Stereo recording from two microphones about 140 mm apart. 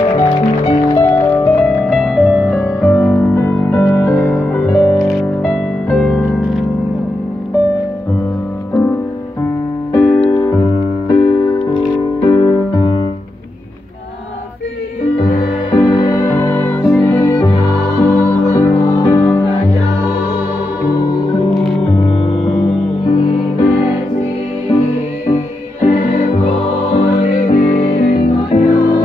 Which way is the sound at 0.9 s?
15° left (ahead or behind).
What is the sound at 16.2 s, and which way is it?
Music, 20° left (ahead or behind).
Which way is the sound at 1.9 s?
5° right (ahead or behind).